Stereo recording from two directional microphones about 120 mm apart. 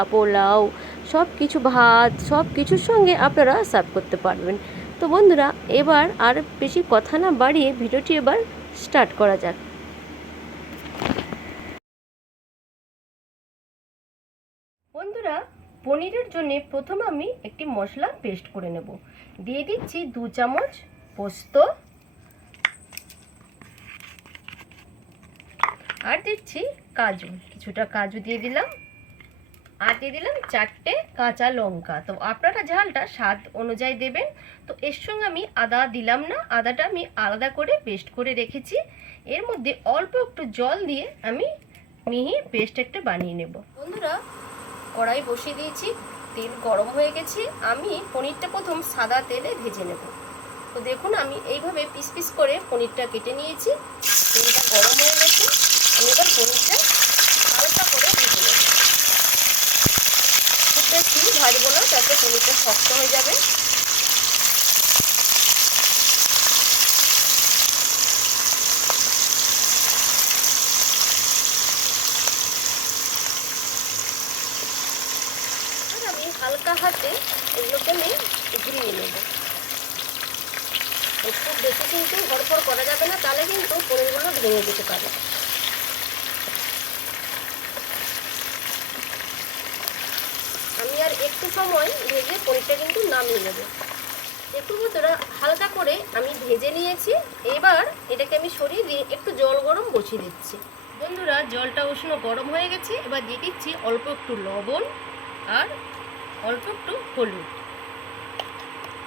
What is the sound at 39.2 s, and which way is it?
A woman's voice, 20° right (ahead or behind).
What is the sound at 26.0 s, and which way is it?
A woman's voice, 10° right (ahead or behind).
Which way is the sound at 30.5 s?
30° right (ahead or behind).